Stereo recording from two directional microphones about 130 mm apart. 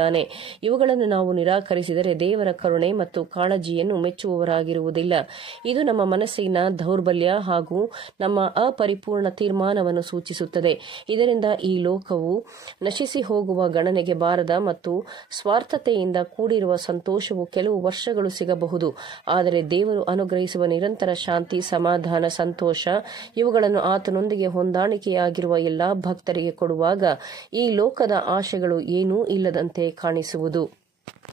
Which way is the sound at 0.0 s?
45° right (ahead or behind).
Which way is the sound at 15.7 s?
35° right (ahead or behind).